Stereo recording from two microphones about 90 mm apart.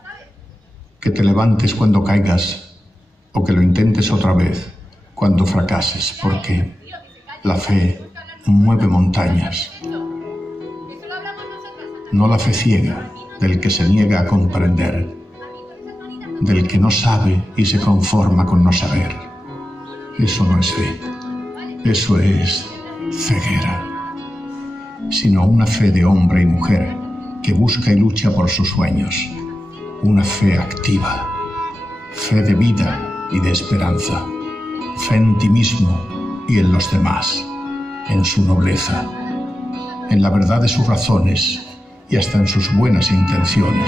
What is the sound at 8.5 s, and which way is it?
A man's voice, 5° right (ahead or behind).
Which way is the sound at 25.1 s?
5° right (ahead or behind).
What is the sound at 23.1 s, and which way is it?
Speech, 5° right (ahead or behind).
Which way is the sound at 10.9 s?
30° right (ahead or behind).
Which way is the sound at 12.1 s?
5° right (ahead or behind).